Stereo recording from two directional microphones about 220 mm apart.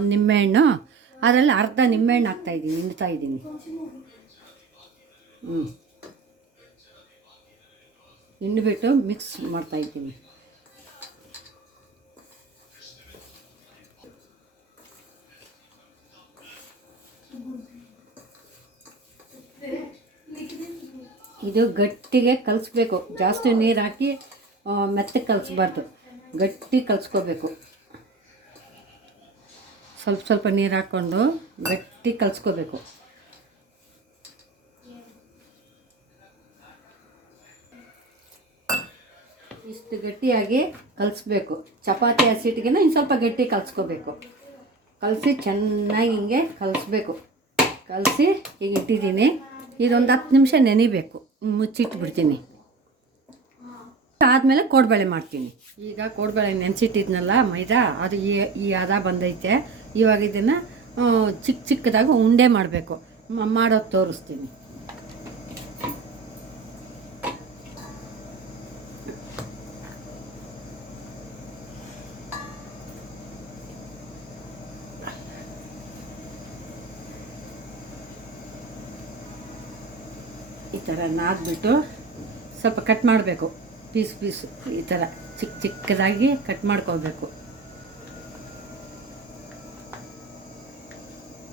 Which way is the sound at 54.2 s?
45° right (ahead or behind).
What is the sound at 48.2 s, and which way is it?
A woman's voice, 50° right (ahead or behind).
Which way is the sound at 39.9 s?
45° right (ahead or behind).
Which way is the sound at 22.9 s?
50° right (ahead or behind).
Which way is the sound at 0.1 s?
55° right (ahead or behind).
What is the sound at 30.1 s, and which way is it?
Speech, 55° right (ahead or behind).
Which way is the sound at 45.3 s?
45° right (ahead or behind).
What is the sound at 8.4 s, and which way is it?
Speech, 50° right (ahead or behind).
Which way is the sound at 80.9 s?
50° right (ahead or behind).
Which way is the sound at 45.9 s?
45° right (ahead or behind).